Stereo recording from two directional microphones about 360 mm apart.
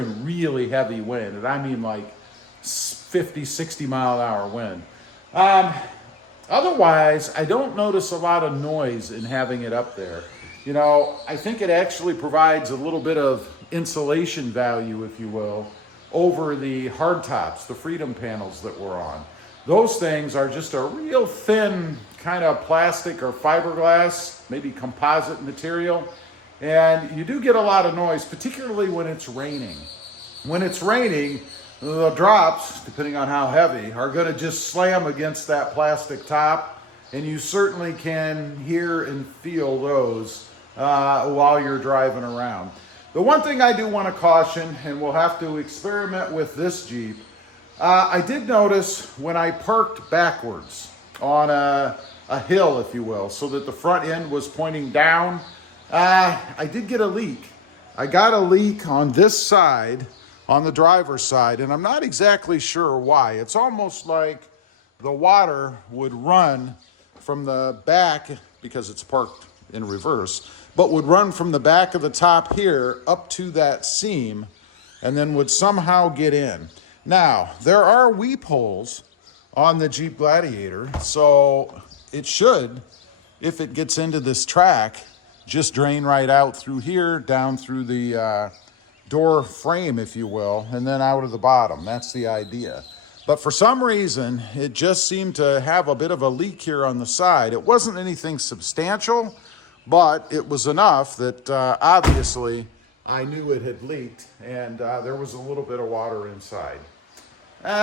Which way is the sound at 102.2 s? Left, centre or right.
Centre.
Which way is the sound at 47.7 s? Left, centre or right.
Centre.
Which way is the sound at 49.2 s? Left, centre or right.
Centre.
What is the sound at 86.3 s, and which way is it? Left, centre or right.
A man's voice, centre.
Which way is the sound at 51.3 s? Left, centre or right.
Centre.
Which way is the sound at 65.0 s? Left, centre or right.
Left.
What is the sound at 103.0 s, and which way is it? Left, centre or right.
A man's voice, right.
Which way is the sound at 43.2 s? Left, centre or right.
Centre.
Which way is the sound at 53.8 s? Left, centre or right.
Centre.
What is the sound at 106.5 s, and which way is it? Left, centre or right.
Speech, centre.